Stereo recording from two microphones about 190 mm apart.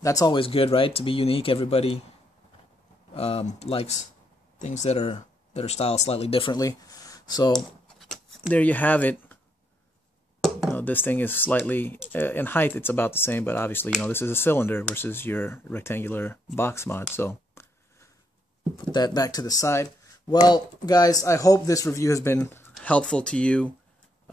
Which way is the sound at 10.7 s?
10° left (ahead or behind).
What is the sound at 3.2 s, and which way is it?
Speech, 30° left (ahead or behind).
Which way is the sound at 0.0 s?
20° left (ahead or behind).